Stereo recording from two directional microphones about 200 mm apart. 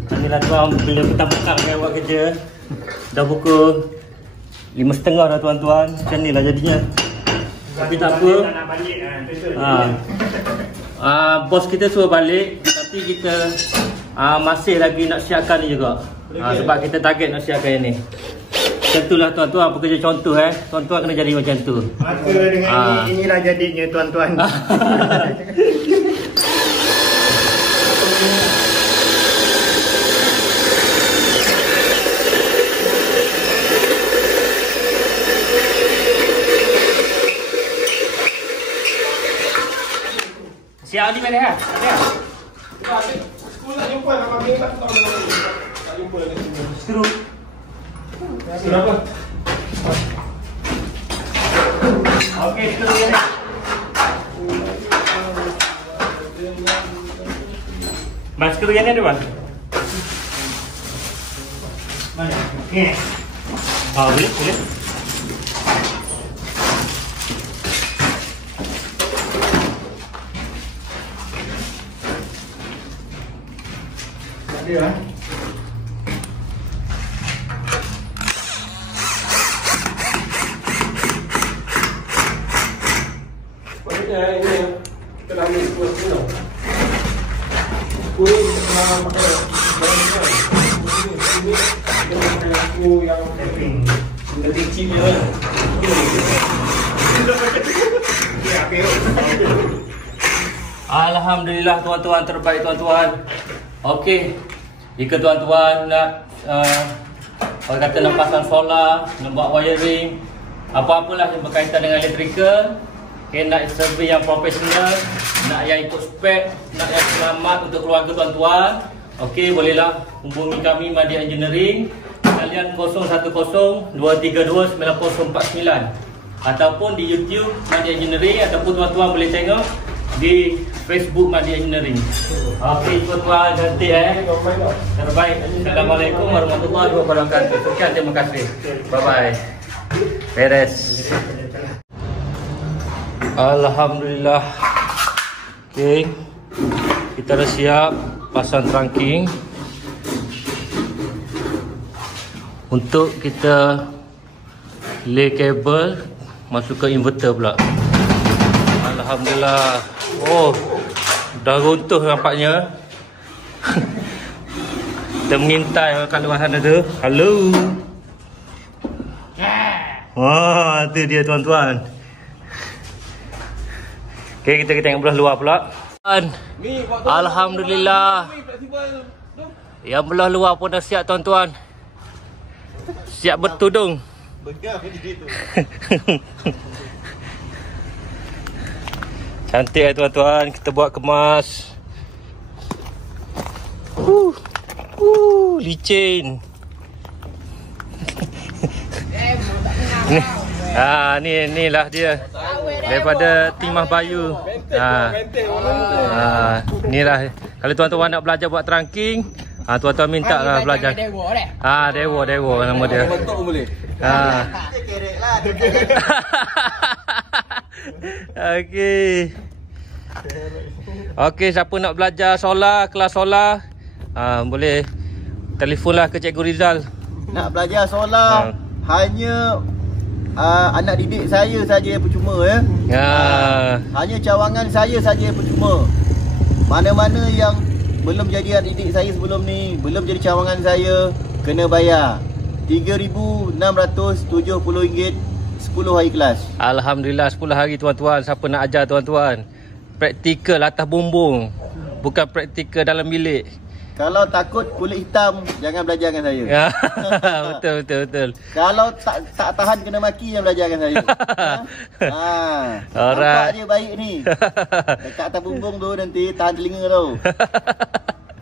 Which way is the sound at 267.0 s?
5° left (ahead or behind).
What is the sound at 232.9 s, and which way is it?
A man's voice, centre (ahead or behind).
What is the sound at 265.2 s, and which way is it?
A man's voice, 25° left (ahead or behind).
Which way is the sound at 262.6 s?
5° left (ahead or behind).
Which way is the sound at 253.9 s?
20° left (ahead or behind).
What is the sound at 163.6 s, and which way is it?
A man's voice, centre (ahead or behind).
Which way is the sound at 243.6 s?
20° left (ahead or behind).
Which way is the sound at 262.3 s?
25° left (ahead or behind).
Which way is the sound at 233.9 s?
20° left (ahead or behind).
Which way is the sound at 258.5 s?
25° left (ahead or behind).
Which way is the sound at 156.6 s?
Centre (ahead or behind).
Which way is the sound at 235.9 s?
55° left (ahead or behind).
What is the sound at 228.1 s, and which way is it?
A man's voice, centre (ahead or behind).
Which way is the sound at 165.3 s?
5° left (ahead or behind).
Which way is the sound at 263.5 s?
25° left (ahead or behind).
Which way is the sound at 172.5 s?
5° left (ahead or behind).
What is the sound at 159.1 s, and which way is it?
A man's voice, centre (ahead or behind).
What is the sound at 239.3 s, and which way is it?
Speech, 30° left (ahead or behind).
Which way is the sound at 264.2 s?
5° left (ahead or behind).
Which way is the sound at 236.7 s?
Centre (ahead or behind).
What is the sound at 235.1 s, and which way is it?
Speech, 30° left (ahead or behind).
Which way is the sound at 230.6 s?
20° left (ahead or behind).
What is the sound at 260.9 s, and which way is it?
A man's voice, 5° left (ahead or behind).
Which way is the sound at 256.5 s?
5° left (ahead or behind).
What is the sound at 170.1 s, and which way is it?
A man's voice, 10° left (ahead or behind).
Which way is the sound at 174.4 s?
5° left (ahead or behind).